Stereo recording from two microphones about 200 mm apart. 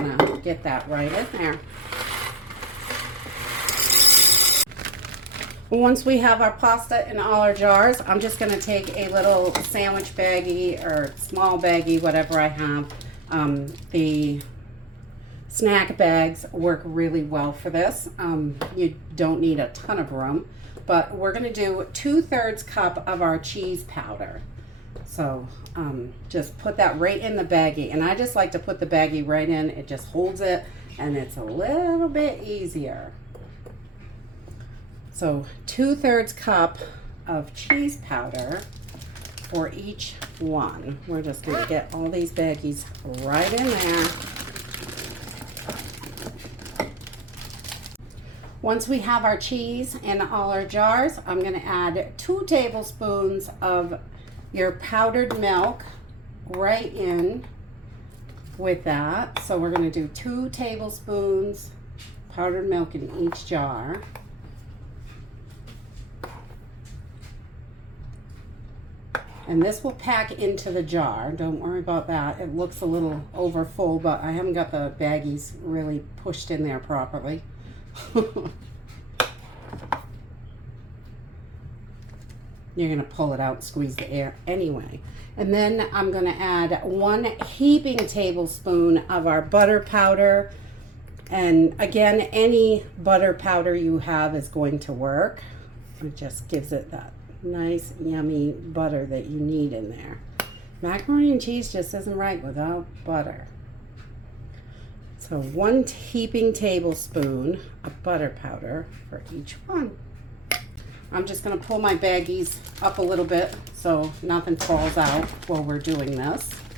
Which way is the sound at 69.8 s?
35° right (ahead or behind).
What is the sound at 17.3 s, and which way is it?
Speech, 40° right (ahead or behind).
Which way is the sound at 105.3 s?
45° right (ahead or behind).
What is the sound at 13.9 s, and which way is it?
Speech, 35° right (ahead or behind).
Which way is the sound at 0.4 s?
45° right (ahead or behind).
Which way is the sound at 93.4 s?
35° right (ahead or behind).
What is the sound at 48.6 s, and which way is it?
A woman's voice, 35° right (ahead or behind).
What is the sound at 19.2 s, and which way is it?
A woman's voice, 40° right (ahead or behind).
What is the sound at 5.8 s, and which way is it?
A woman's voice, 40° right (ahead or behind).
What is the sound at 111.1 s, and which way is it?
A woman's voice, 40° right (ahead or behind).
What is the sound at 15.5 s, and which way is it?
Speech, 40° right (ahead or behind).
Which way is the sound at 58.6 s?
40° right (ahead or behind).